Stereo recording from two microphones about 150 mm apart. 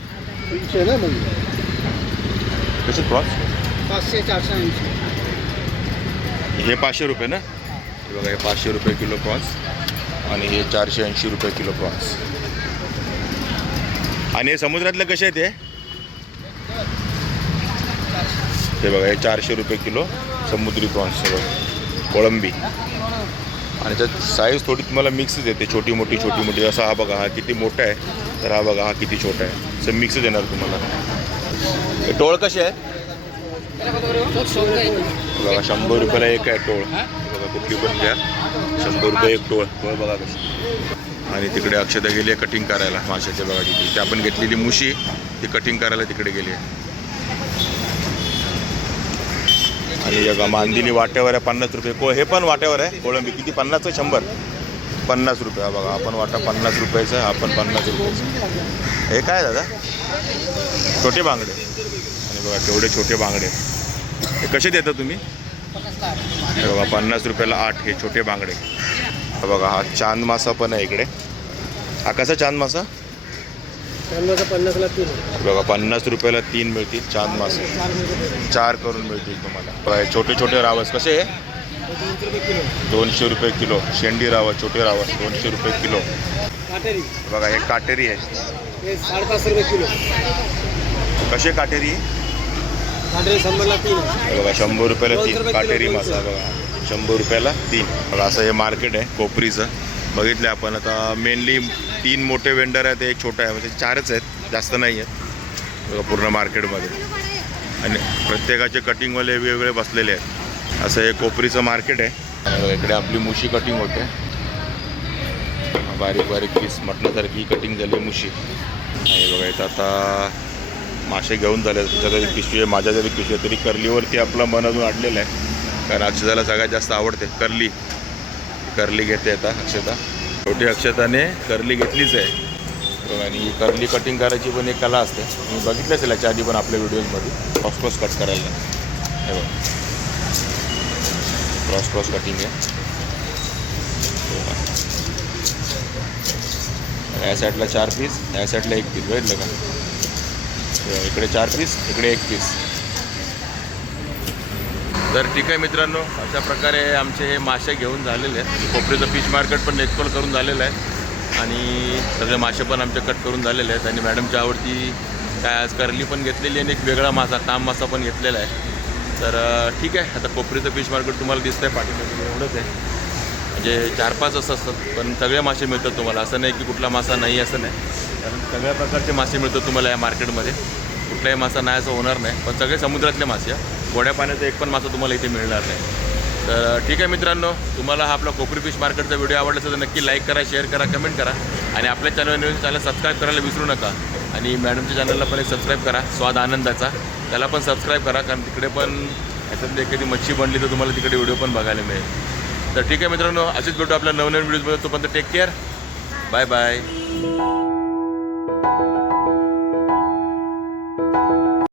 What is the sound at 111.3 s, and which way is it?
Speech, 30° right (ahead or behind).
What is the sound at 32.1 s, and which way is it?
Speech, 5° right (ahead or behind).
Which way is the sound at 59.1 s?
40° right (ahead or behind).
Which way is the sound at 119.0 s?
90° right.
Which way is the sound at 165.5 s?
5° left (ahead or behind).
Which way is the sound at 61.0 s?
30° right (ahead or behind).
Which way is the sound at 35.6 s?
15° right (ahead or behind).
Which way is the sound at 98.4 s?
25° right (ahead or behind).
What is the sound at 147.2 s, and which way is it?
Speech, 5° right (ahead or behind).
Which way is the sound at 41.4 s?
15° right (ahead or behind).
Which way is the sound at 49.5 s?
65° right (ahead or behind).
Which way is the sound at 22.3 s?
20° right (ahead or behind).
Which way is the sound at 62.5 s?
15° right (ahead or behind).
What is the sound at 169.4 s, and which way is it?
Speech, centre (ahead or behind).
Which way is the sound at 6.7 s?
15° right (ahead or behind).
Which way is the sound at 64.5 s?
10° right (ahead or behind).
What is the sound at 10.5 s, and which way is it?
Speech, 15° right (ahead or behind).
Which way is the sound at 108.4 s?
20° right (ahead or behind).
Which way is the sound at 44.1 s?
10° right (ahead or behind).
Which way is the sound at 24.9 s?
15° right (ahead or behind).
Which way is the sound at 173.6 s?
Centre (ahead or behind).